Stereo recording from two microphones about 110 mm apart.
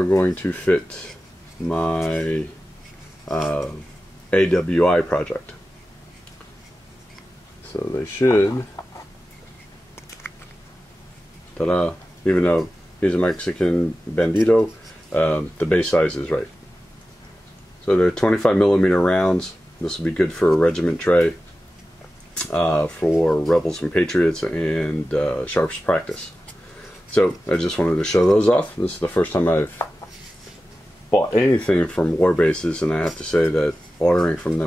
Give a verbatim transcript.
We're going to fit my uh, A W I project. So they should, ta-da, even though he's a Mexican bandito, um, the base size is right. So they're twenty-five millimeter rounds. This will be good for a regiment tray, uh, for Rebels and Patriots, and uh, Sharps practice. So I just wanted to show those off. This is the first time I've bought anything from Warbases, and I have to say that ordering from them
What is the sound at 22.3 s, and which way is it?
Speech, 10° left (ahead or behind).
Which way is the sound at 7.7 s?
25° left (ahead or behind).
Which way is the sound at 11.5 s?
10° left (ahead or behind).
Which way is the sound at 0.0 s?
20° left (ahead or behind).